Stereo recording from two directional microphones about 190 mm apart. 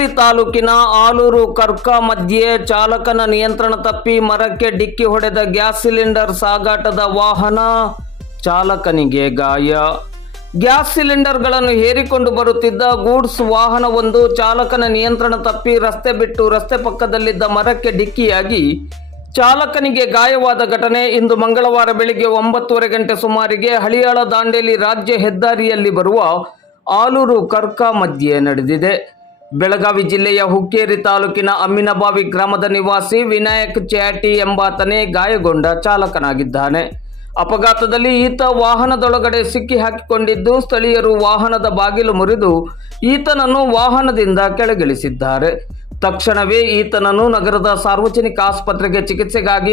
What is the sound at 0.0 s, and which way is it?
A man's voice, 35° left (ahead or behind).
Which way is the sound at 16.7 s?
25° left (ahead or behind).